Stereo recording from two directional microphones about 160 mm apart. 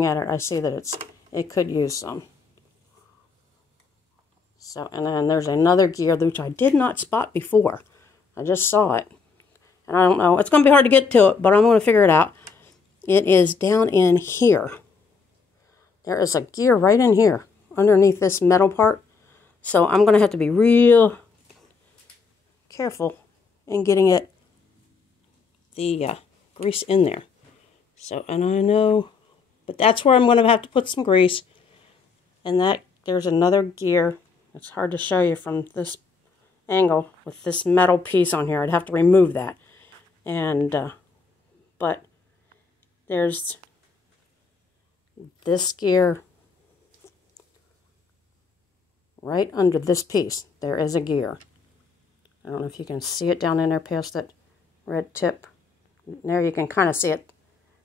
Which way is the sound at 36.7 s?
10° left (ahead or behind).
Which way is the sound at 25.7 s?
40° left (ahead or behind).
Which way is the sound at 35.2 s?
10° left (ahead or behind).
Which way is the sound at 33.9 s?
15° left (ahead or behind).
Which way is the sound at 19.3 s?
10° left (ahead or behind).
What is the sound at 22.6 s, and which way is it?
Speech, 20° left (ahead or behind).